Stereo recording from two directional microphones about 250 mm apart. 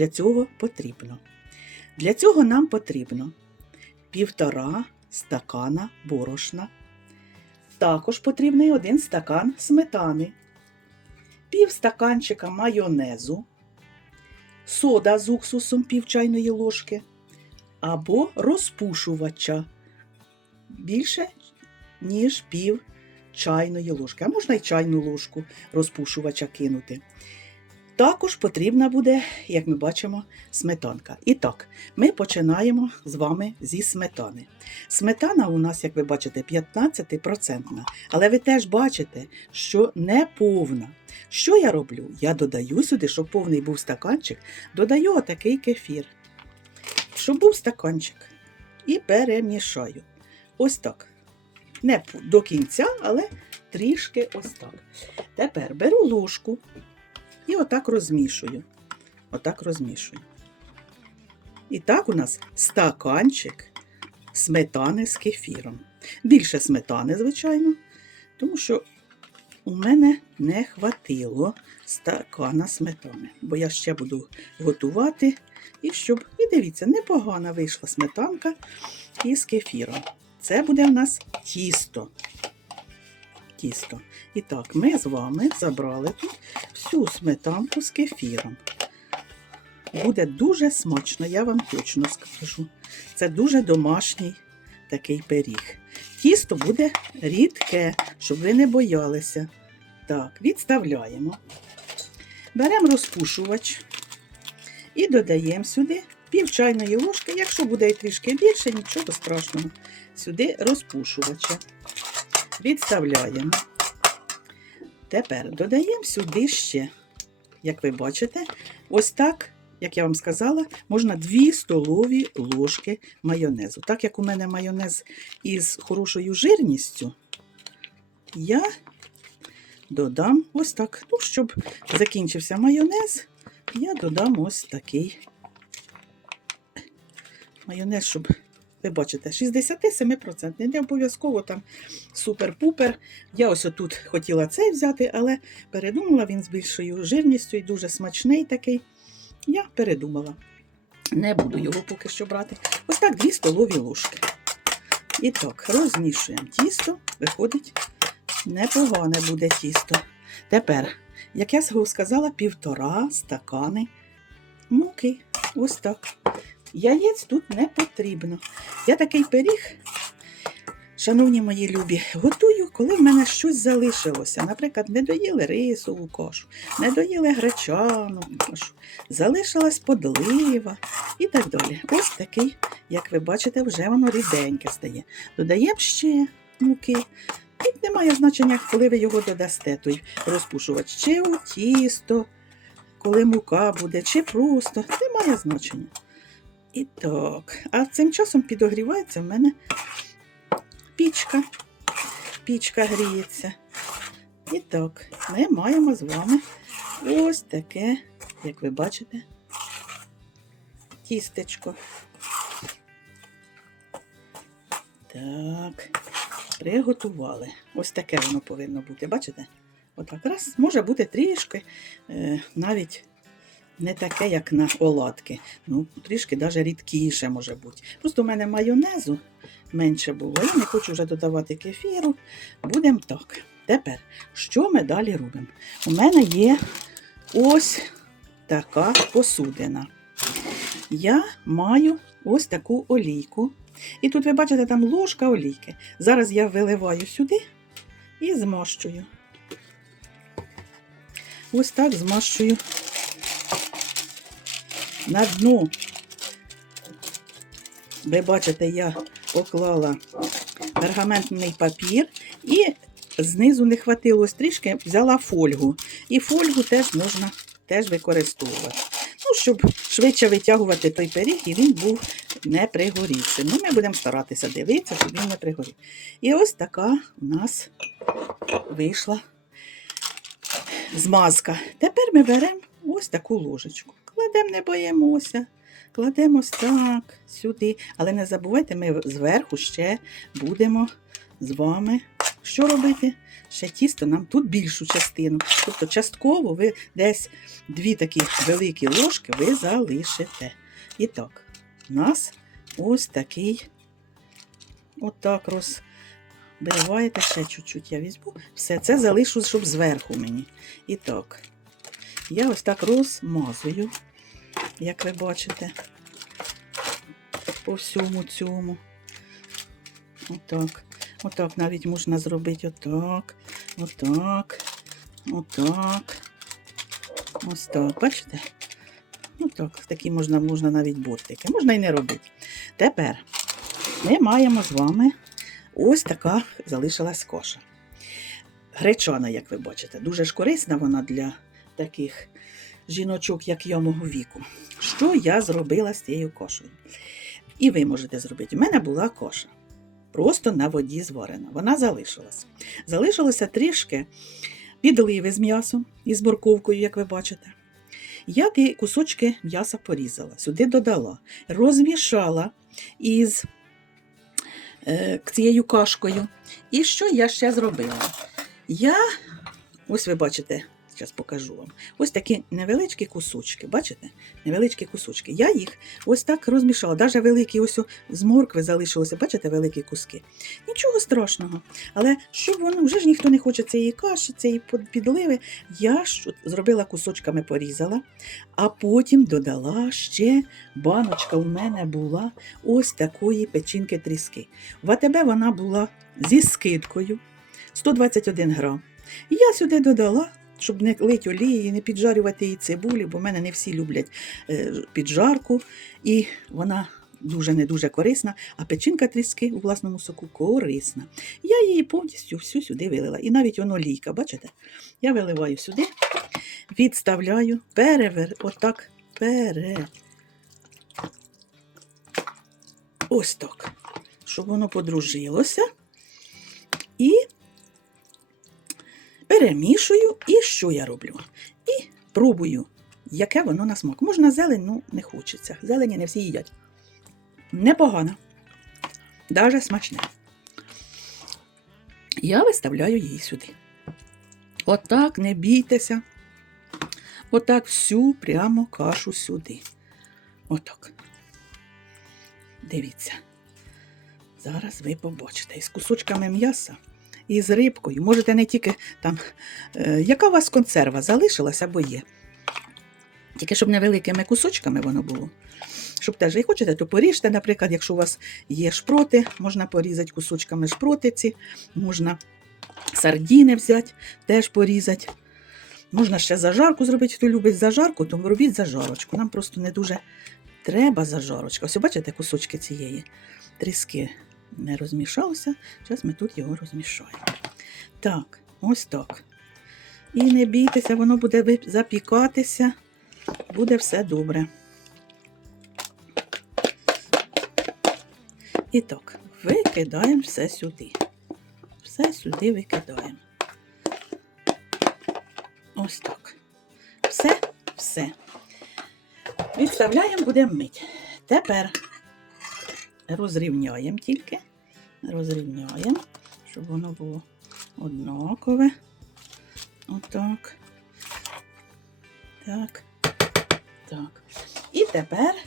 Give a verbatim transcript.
для цього потрібно? Для цього нам потрібно півтора стакана борошна. Також потрібний один стакан сметани, пів стаканчика майонезу, сода з уксусом пів чайної ложки або розпушувача більше, ніж пів чайної ложки. А можна й чайну ложку розпушувача кинути. Також потрібна буде, як ми бачимо, сметанка. І так, ми починаємо з вами зі сметани. Сметана у нас, як ви бачите, п'ятнадцять відсотків. Але ви теж бачите, що не повна. Що я роблю? Я додаю сюди, щоб повний був стаканчик, додаю отакий кефір. Щоб був стаканчик. І перемішаю. Ось так. Не до кінця, але трішки ось так. Тепер беру ложку. І отак розмішую. Отак розмішую. І так у нас стаканчик сметани з кефіром. Більше сметани, звичайно, тому що у мене не хватило стакана сметани. Бо я ще буду готувати. І щоб, і дивіться, непогана вийшла сметанка із кефіром. Це буде у нас тісто. Тісто. І так, ми з вами забрали тут всю сметанку з кефіром. Буде дуже смачно, я вам точно скажу. Це дуже домашній такий пиріг. Тісто буде рідке, щоб ви не боялися. Так, відставляємо. Беремо розпушувач і додаємо сюди пів чайної ложки. Якщо буде і трішки більше, нічого страшного. Сюди розпушувача. Відставляємо. Тепер додаємо сюди ще, як ви бачите, ось так, як я вам сказала, можна дві столові ложки майонезу. Так як у мене майонез із хорошою жирністю, я додам ось так. Ну, щоб закінчився майонез, я додам ось такий майонез, щоб... Ви бачите, шістдесят сім відсотків, не обов'язково там супер-пупер. Я ось отут хотіла цей взяти, але передумала, він з більшою жирністю і дуже смачний такий. Я передумала. Не буду його поки що брати. Ось так дві столові ложки. І так, розмішуємо тісто, виходить, непогане буде тісто. Тепер, як я сказала, півтора стакани муки. Ось так. Яєць тут не потрібно. Я такий пиріг, шановні мої любі, готую, коли в мене щось залишилося. Наприклад, не доїли рисову кашу, не доїли гречану кашу, залишилась подлива і так далі. Ось такий, як ви бачите, вже воно ріденьке стає. Додаємо ще муки. Тут немає значення, коли ви його додасте, той розпушувач, чи у тісто, коли мука буде, чи просто, немає значення. І так, а цим часом підогрівається в мене пічка. Пічка гріється. І так, ми маємо з вами ось таке, як ви бачите, тістечко. Так, приготували. Ось таке воно повинно бути, бачите? Отак раз, може бути трішки, е, навіть не таке, як на оладки. Ну, трішки навіть рідкіше може бути. Просто в мене майонезу менше було. Я не хочу вже додавати кефіру. Будемо так. Тепер, що ми далі робимо? У мене є ось така посудина. Я маю ось таку олійку. І тут ви бачите, там ложка олійки. Зараз я виливаю сюди і змащую. Ось так змащую на дно. Ви бачите, я поклала пергаментний папір і знизу не хватило трішки, взяла фольгу. І фольгу теж можна теж використовувати. Ну, щоб швидше витягувати той пиріг, і він був не пригорівший. Ну, ми будемо старатися дивитися, щоб він не пригорів. І ось така у нас вийшла змазка. Тепер ми беремо ось таку ложечку. Кладемо, не боїмося. Кладемо ось так, сюди. Але не забувайте, ми зверху ще будемо з вами що робити? Ще тісто нам тут більшу частину. Тобто частково ви десь дві такі великі ложки ви залишите. І так, у нас ось такий, отак розбиваєте, ще чуть-чуть я візьму. Все, це залишу, щоб зверху мені. І так, я ось так розмазую, як ви бачите, по всьому цьому. Отак. Отак навіть можна зробити отак, отак, отак, ось так, бачите? Отак, такі можна, можна навіть бортики, можна і не робити. Тепер ми маємо з вами ось така залишилась каша. Гречана, як ви бачите, дуже ж корисна вона для таких жіночок, як я, мого віку. Що я зробила з цією кашею? І ви можете зробити. У мене була каша. Просто на воді зварена. Вона залишилась. Залишилося трішки підливи з м'ясом і з морковкою, як ви бачите. Я ті кусочки м'яса порізала, сюди додала, розмішала із е, цією кашкою. І що я ще зробила? Я, ось ви бачите, зараз покажу вам, ось такі невеличкі кусочки, бачите? Невеличкі кусочки. Я їх ось так розмішала. Навіть великі ось з моркви залишилося, бачите, великі куски. Нічого страшного. Але щоб воно, вже ж ніхто не хоче цієї каші, цієї підливи, я зробила кусочками, порізала, а потім додала ще, баночка у мене була ось такої печінки тріски. В АТБ вона була зі скидкою сто двадцять один грам. І я сюди додала, щоб не лити олії, не піджарювати її цибулі, бо в мене не всі люблять е, піджарку, і вона дуже не дуже корисна, а печінка тріски у власному соку корисна. Я її повністю всю сюди вилила. І навіть воно олійка, бачите? Я виливаю сюди, відставляю, перевер, отак, пере. Ось так, щоб воно подружилося. І перемішую, і що я роблю? І пробую, яке воно на смак. Можна зелень, ну не хочеться. Зелені не всі їдять. Непогано. Даже смачне. Я виставляю її сюди. Отак, не бійтеся. Отак всю прямо кашу сюди. Отак. Дивіться. Зараз ви побачите. Із кусочками м'яса. І з рибкою. Можете не тільки там, е, яка у вас консерва залишилась або є. Тільки щоб невеликими кусочками воно було. Щоб теж, і хочете, то поріжте, наприклад, якщо у вас є шпроти, можна порізати кусочками шпротиці, можна сардіни взяти, теж порізати. Можна ще зажарку зробити, хто любить зажарку, то робіть зажарочку. Нам просто не дуже треба зажарочка. Ось бачите, кусочки цієї тріски не розмішався. Зараз ми тут його розмішаємо. Так, ось так. І не бійтеся, воно буде запікатися. Буде все добре. І так, викидаємо все сюди. Все сюди викидаємо. Ось так. Все, все. Відставляємо, будемо мити. Тепер розрівняємо тільки. Розрівняємо, щоб воно було однакове. Отак. Так. Так. І тепер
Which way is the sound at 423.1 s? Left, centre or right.
Right.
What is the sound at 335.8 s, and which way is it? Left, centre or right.
Speech, right.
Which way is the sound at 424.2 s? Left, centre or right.
Right.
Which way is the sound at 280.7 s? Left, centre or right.
Right.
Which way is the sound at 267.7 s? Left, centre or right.
Right.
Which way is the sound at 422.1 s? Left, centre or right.
Centre.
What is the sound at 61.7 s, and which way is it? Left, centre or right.
Speech, right.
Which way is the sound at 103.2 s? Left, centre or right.
Right.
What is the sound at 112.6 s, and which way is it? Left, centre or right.
Speech, right.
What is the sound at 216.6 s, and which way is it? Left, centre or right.
Speech, right.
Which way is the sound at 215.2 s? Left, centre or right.
Right.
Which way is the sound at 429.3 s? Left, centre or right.
Right.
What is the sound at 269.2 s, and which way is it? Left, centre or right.
Speech, right.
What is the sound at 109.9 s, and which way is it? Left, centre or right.
Speech, right.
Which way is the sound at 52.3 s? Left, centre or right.
Right.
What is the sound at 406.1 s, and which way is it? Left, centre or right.
Speech, right.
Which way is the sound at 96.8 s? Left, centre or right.
Right.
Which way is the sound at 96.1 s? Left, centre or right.
Right.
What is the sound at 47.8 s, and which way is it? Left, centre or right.
Speech, right.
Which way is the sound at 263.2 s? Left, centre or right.
Right.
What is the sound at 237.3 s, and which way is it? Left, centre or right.
Speech, right.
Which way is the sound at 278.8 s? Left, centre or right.
Right.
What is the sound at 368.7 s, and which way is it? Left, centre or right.
Speech, right.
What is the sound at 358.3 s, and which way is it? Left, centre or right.
Speech, right.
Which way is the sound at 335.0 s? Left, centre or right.
Right.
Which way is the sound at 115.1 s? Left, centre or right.
Right.